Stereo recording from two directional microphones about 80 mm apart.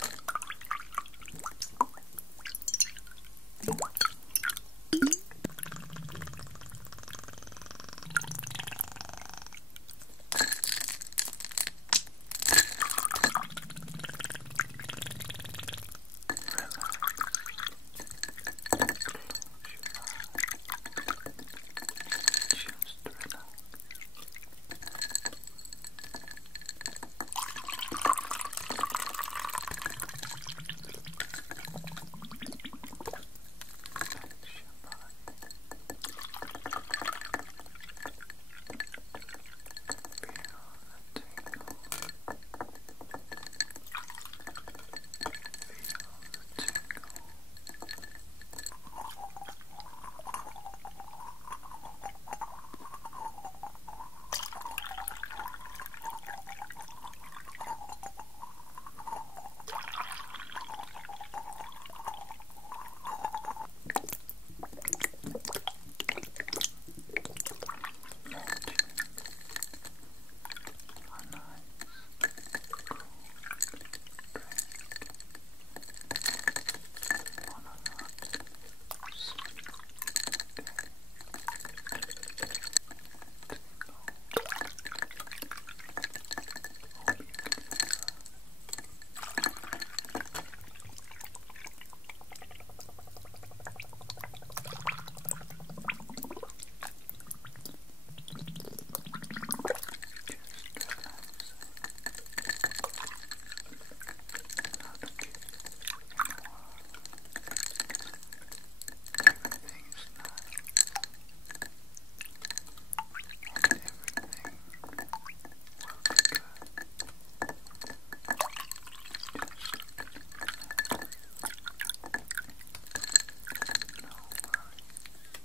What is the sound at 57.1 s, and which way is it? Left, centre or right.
Water, centre.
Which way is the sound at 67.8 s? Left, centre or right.
Centre.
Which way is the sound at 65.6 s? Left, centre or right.
Centre.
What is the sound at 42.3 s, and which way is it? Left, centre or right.
Glass, centre.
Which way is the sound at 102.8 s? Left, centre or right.
Right.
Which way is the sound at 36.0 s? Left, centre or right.
Left.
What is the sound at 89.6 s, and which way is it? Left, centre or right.
Liquid, centre.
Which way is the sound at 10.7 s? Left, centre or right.
Centre.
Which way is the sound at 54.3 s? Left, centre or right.
Left.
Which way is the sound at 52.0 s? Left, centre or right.
Centre.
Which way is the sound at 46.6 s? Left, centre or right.
Centre.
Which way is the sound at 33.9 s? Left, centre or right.
Centre.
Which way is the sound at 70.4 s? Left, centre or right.
Centre.